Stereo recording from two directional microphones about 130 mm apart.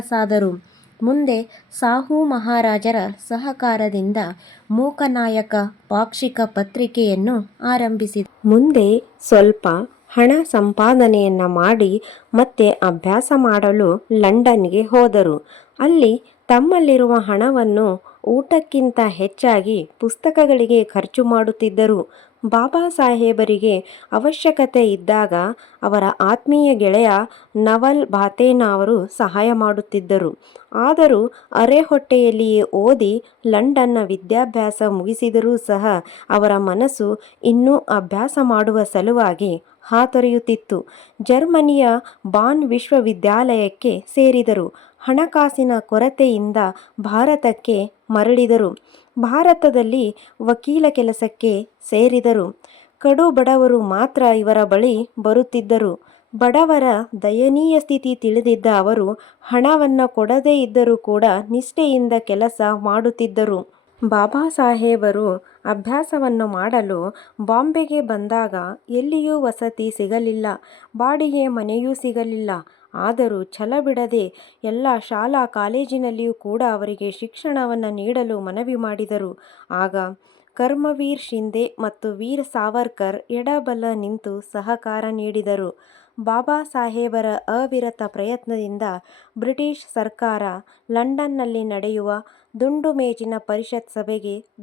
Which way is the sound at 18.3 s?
60° left (ahead or behind).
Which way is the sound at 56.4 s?
35° left (ahead or behind).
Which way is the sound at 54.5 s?
40° left (ahead or behind).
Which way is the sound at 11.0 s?
70° left (ahead or behind).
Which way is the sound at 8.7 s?
60° left (ahead or behind).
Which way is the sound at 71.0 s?
40° left (ahead or behind).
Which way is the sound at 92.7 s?
35° left (ahead or behind).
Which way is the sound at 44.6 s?
50° left (ahead or behind).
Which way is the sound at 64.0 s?
40° left (ahead or behind).